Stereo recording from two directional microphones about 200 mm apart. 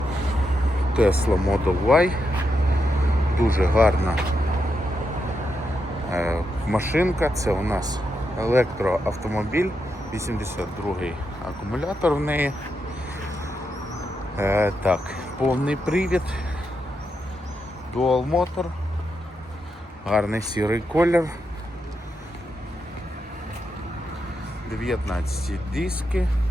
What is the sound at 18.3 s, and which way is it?
Speech, centre (ahead or behind).